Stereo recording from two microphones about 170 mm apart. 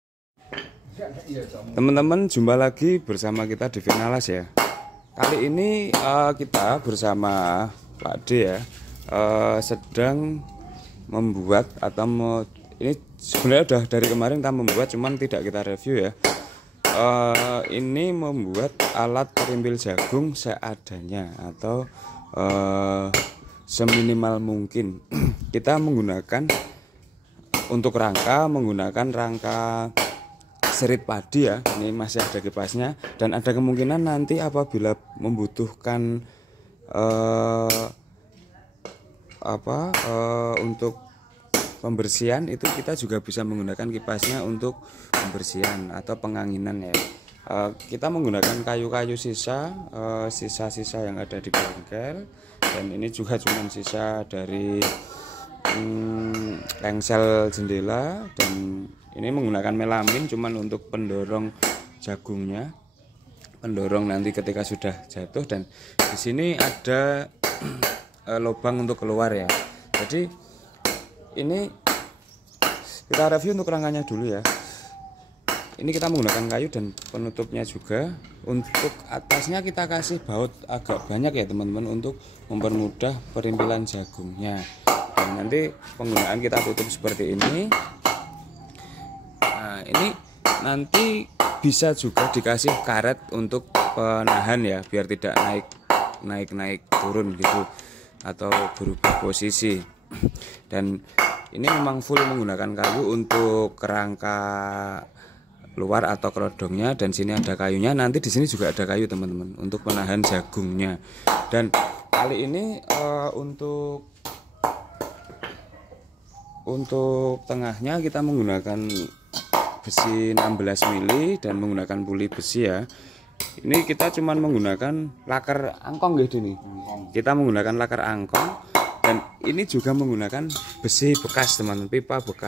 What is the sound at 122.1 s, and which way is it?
Speech, centre (ahead or behind).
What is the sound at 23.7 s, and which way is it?
Cutlery, 20° left (ahead or behind).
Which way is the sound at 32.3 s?
20° left (ahead or behind).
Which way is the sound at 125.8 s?
25° left (ahead or behind).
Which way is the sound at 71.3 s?
20° left (ahead or behind).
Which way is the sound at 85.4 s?
20° left (ahead or behind).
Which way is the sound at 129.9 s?
10° left (ahead or behind).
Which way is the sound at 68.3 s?
Centre (ahead or behind).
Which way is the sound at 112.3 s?
20° left (ahead or behind).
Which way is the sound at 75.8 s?
15° left (ahead or behind).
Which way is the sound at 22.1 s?
15° left (ahead or behind).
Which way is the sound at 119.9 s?
15° left (ahead or behind).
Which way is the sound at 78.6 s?
25° left (ahead or behind).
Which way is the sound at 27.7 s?
10° left (ahead or behind).